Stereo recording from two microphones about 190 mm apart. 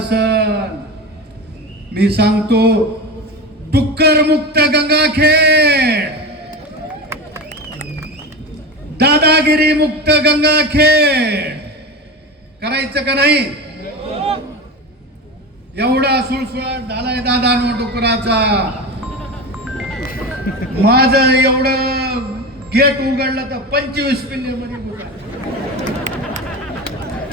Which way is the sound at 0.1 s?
60° right (ahead or behind).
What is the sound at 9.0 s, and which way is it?
A man's voice, 60° right (ahead or behind).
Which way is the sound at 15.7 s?
60° right (ahead or behind).